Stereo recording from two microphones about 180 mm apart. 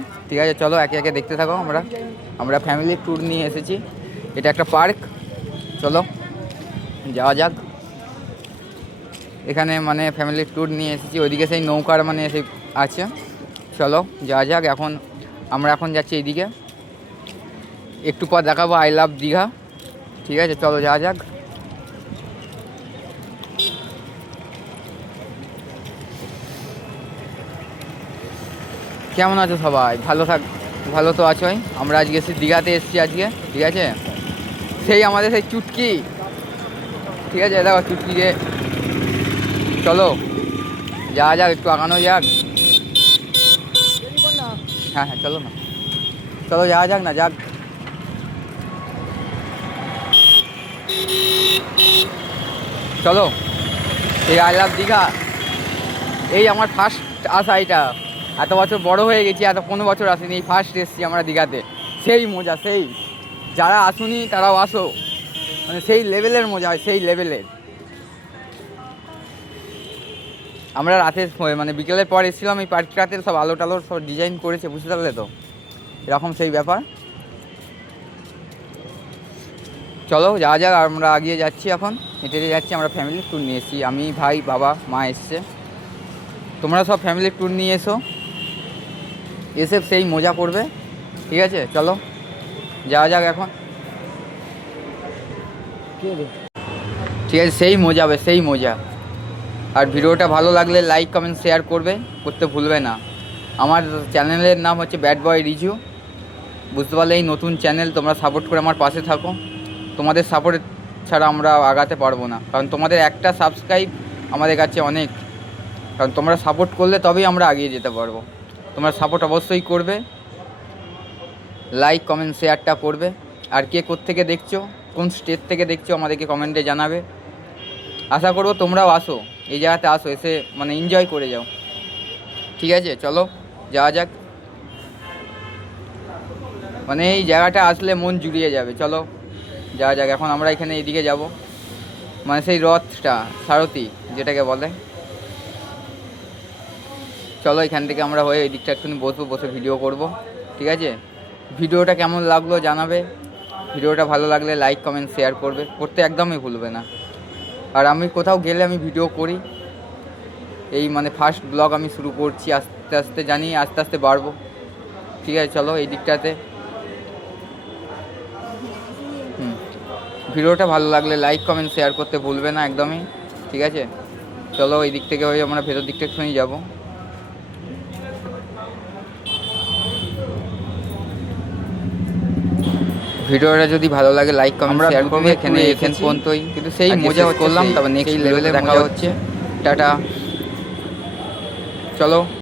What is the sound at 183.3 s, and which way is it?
Speech, centre (ahead or behind).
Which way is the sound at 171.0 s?
5° left (ahead or behind).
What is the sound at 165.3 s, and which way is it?
A man's voice, 10° left (ahead or behind).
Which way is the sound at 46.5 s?
15° left (ahead or behind).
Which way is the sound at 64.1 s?
10° left (ahead or behind).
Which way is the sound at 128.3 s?
10° left (ahead or behind).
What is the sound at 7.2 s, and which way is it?
A man's voice, 10° left (ahead or behind).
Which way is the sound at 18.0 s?
5° left (ahead or behind).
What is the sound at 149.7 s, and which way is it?
A man's voice, 10° left (ahead or behind).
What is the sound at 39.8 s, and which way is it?
Speech, 10° left (ahead or behind).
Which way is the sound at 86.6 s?
10° left (ahead or behind).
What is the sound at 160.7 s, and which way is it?
A man's voice, 10° left (ahead or behind).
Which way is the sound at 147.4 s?
5° left (ahead or behind).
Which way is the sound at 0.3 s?
10° left (ahead or behind).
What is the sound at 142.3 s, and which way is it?
Speech, 5° left (ahead or behind).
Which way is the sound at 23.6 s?
45° left (ahead or behind).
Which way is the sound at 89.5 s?
15° left (ahead or behind).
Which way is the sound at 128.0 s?
5° left (ahead or behind).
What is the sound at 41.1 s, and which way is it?
Speech, 10° left (ahead or behind).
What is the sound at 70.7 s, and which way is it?
Speech, 10° left (ahead or behind).